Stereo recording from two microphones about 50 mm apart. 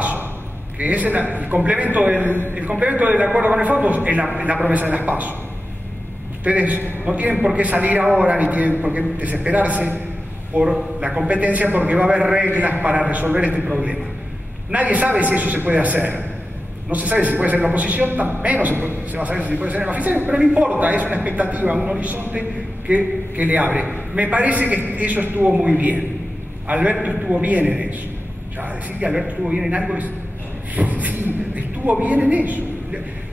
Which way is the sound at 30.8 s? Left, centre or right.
Right.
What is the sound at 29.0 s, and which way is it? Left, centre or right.
A man's voice, right.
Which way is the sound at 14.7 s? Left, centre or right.
Right.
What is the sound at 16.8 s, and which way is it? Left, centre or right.
A man's voice, right.